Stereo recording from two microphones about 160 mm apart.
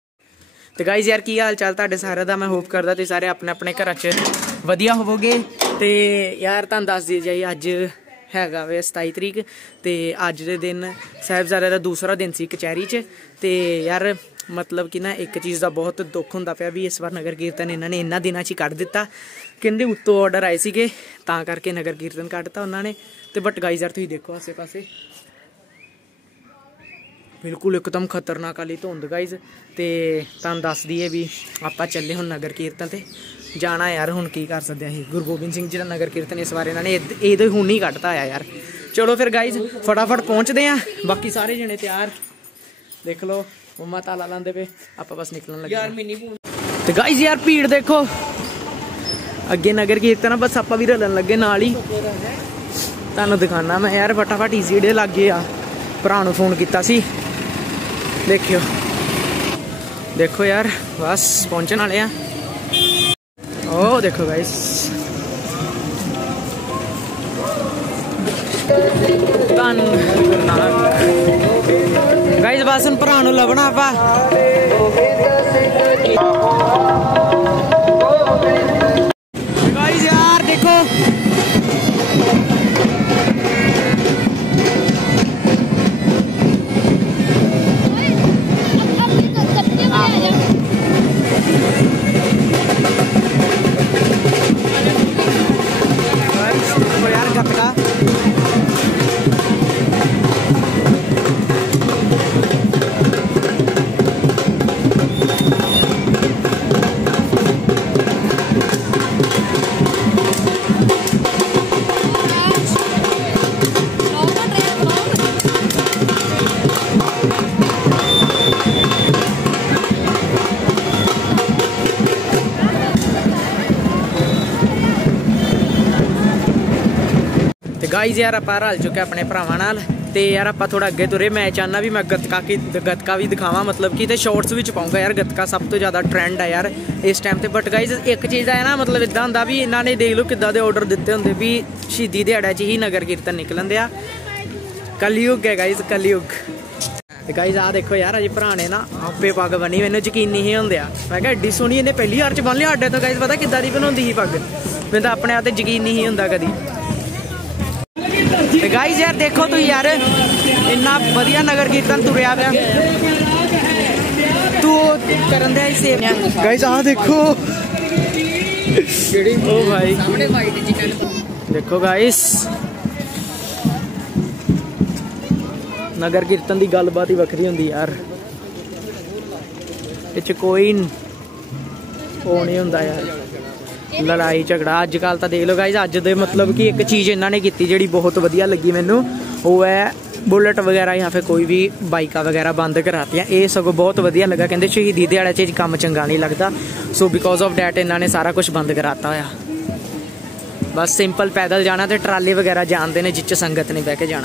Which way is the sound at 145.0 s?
Centre (ahead or behind).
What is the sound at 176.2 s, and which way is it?
Speech, 25° right (ahead or behind).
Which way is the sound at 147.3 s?
30° left (ahead or behind).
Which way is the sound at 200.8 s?
Centre (ahead or behind).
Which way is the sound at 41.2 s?
40° left (ahead or behind).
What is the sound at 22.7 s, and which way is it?
Speech, centre (ahead or behind).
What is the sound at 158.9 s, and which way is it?
Speech, 10° right (ahead or behind).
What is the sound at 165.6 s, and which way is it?
Speech, 10° left (ahead or behind).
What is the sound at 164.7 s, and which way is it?
Speech, 25° left (ahead or behind).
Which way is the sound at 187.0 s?
5° right (ahead or behind).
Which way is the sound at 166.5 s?
5° right (ahead or behind).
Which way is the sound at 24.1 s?
55° left (ahead or behind).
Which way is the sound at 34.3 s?
15° left (ahead or behind).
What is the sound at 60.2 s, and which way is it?
Speech, 5° right (ahead or behind).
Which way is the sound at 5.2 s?
20° left (ahead or behind).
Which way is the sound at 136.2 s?
Centre (ahead or behind).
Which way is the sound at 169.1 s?
90° right.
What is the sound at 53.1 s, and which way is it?
Speech, 10° right (ahead or behind).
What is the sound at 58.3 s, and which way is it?
Speech, 15° right (ahead or behind).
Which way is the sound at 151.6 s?
25° left (ahead or behind).